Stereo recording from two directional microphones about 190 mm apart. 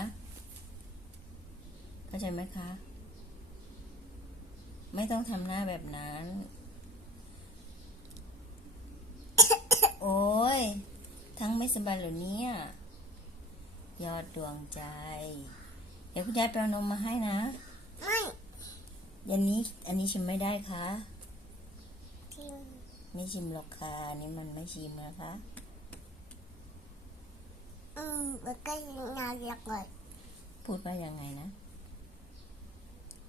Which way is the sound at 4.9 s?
25° left (ahead or behind).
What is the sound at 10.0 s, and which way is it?
A woman's voice, 30° left (ahead or behind).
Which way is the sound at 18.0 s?
15° left (ahead or behind).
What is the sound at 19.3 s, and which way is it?
A woman's voice, 25° left (ahead or behind).